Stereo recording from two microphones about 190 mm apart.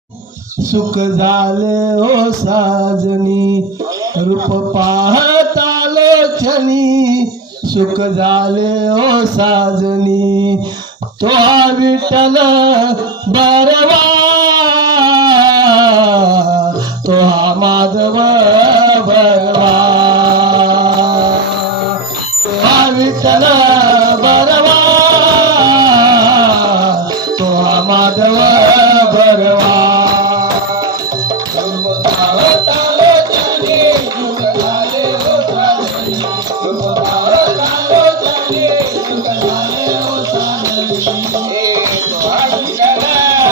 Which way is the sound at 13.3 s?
20° right (ahead or behind).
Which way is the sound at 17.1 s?
20° right (ahead or behind).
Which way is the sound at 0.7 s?
15° right (ahead or behind).